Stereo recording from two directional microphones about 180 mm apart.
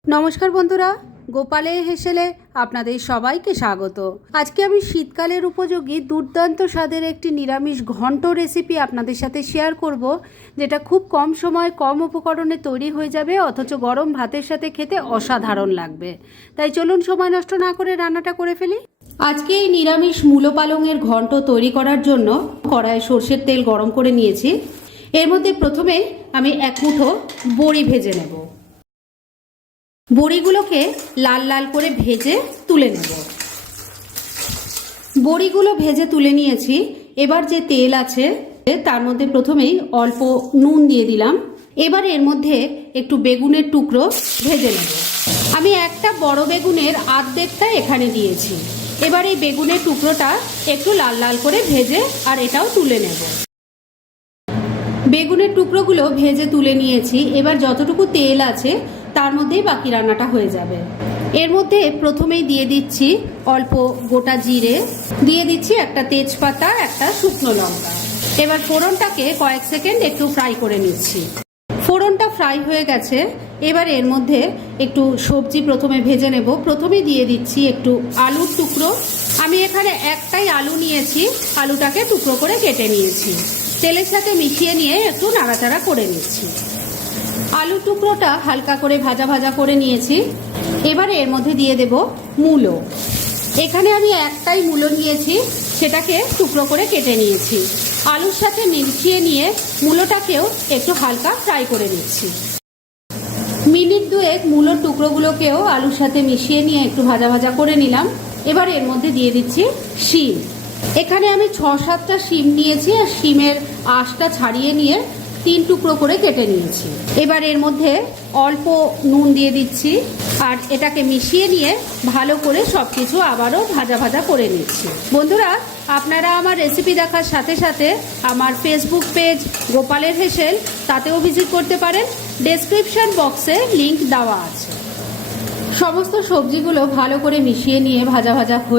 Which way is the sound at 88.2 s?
40° left (ahead or behind).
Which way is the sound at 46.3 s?
35° left (ahead or behind).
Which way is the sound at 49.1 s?
35° left (ahead or behind).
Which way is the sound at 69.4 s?
45° left (ahead or behind).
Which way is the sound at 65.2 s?
25° left (ahead or behind).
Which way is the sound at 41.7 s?
35° left (ahead or behind).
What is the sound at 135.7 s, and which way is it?
A woman's voice, 30° left (ahead or behind).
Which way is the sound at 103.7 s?
25° left (ahead or behind).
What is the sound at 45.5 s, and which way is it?
A woman's voice, 40° left (ahead or behind).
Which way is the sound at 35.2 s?
25° left (ahead or behind).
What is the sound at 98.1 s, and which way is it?
A woman's voice, 35° left (ahead or behind).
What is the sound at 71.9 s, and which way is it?
A woman's voice, 40° left (ahead or behind).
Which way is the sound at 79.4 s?
40° left (ahead or behind).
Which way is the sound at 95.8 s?
35° left (ahead or behind).